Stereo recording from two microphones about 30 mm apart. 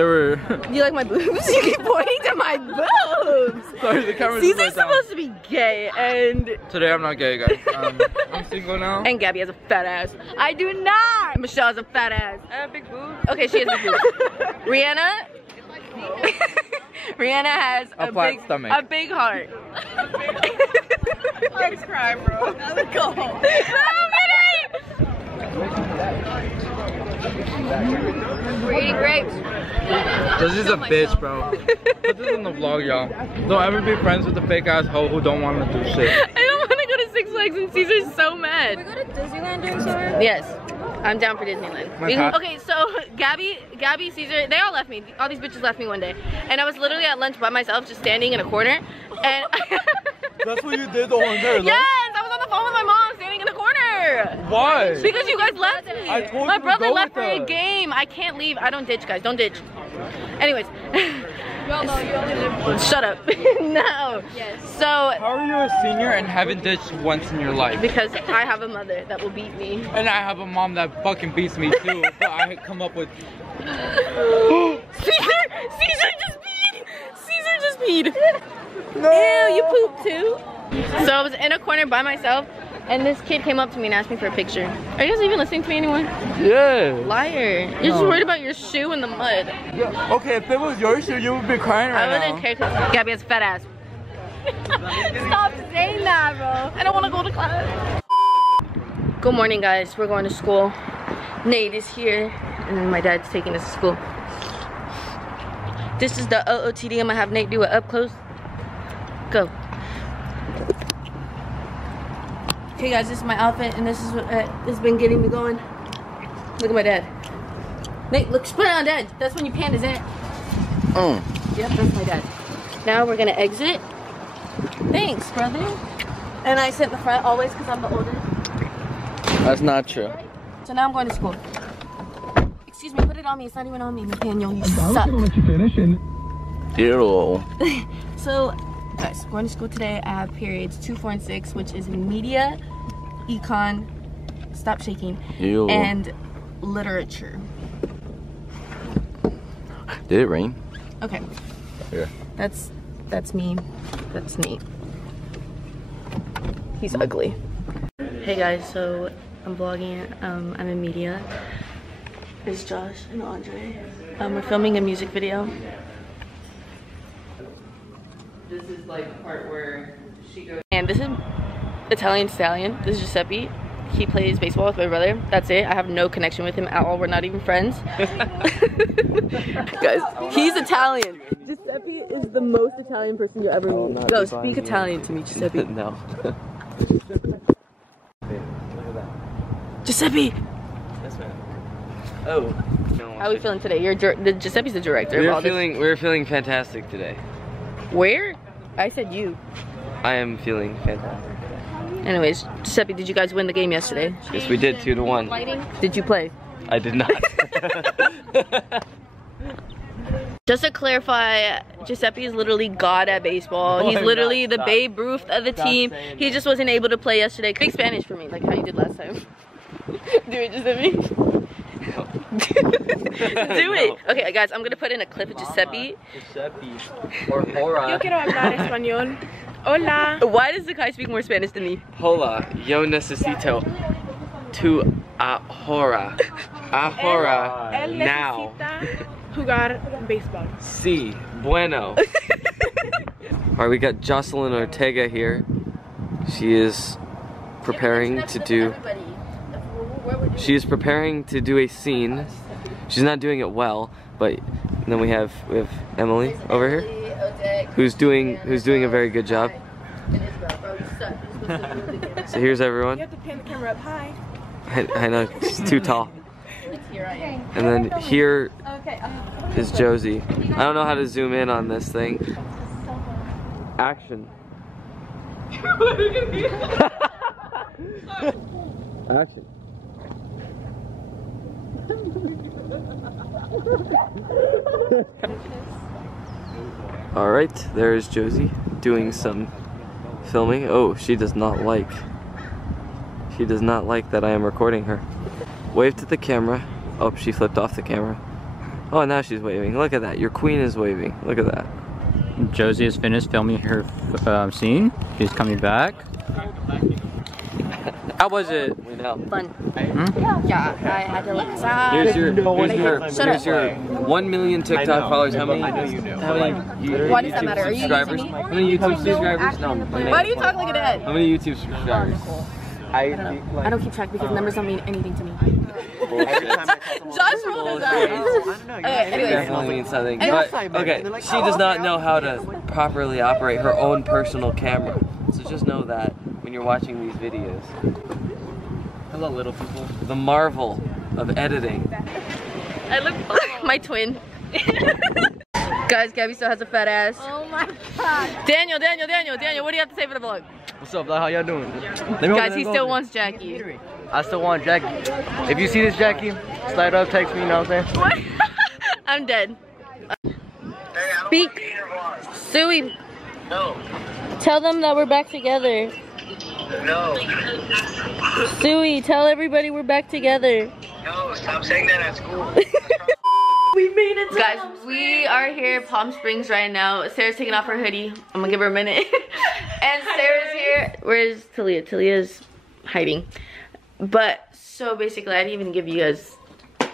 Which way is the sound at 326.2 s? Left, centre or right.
Centre.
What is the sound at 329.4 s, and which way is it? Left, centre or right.
Speech, right.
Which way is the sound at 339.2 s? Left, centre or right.
Centre.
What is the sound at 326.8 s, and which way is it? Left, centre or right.
Speech, centre.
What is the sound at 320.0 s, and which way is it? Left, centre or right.
Speech, centre.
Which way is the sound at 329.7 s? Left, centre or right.
Centre.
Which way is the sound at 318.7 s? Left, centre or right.
Centre.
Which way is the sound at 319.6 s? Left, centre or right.
Centre.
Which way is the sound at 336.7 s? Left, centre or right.
Centre.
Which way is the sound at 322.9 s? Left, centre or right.
Right.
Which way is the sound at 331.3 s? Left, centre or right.
Centre.